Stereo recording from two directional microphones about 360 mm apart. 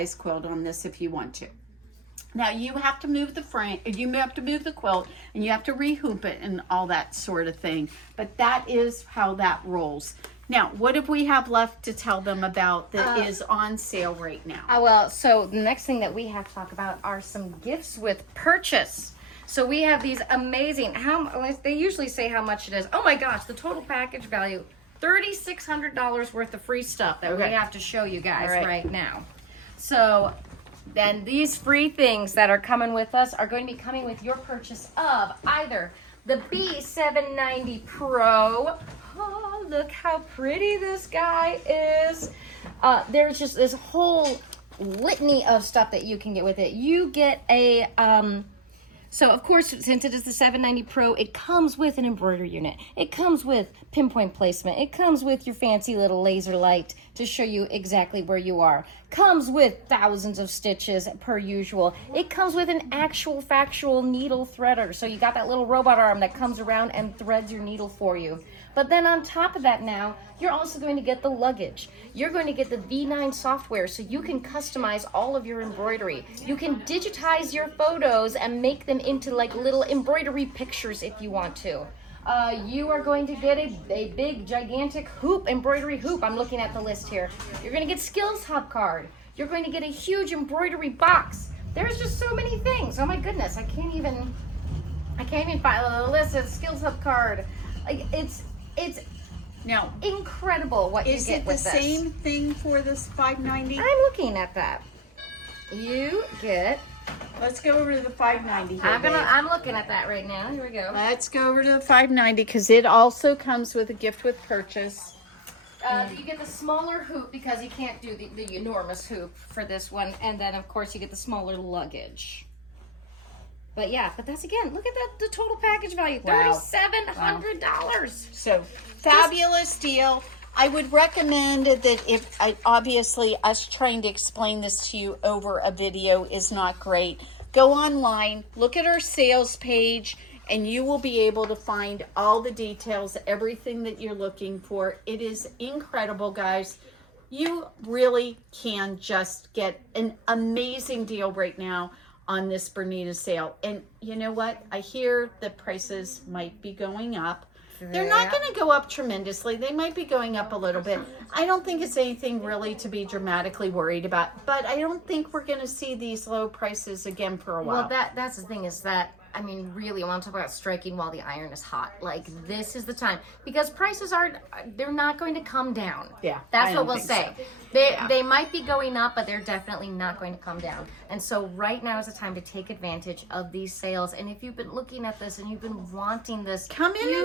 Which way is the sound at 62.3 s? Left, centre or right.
Right.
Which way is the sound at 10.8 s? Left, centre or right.
Centre.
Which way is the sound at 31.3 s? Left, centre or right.
Centre.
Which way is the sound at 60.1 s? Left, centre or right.
Centre.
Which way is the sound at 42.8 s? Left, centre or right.
Centre.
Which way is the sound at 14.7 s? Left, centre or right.
Left.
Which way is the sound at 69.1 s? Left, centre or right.
Centre.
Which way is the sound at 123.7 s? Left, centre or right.
Left.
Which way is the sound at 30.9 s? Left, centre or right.
Centre.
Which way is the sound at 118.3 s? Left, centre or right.
Left.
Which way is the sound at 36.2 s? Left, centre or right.
Centre.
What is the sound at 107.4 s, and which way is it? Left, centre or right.
A woman's voice, left.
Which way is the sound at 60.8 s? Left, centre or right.
Right.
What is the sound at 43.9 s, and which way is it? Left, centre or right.
A woman's voice, right.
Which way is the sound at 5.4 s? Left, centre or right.
Centre.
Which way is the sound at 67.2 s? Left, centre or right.
Centre.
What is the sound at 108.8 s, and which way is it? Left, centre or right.
A woman's voice, centre.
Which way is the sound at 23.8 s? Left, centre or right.
Centre.